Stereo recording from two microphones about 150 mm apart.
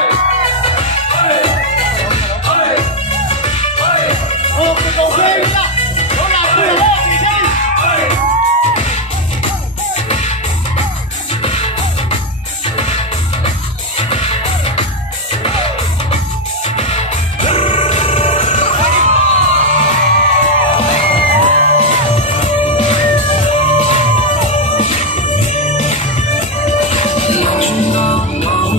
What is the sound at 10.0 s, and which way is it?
Music, 45° left (ahead or behind).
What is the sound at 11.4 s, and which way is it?
Music, 40° left (ahead or behind).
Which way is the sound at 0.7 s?
40° left (ahead or behind).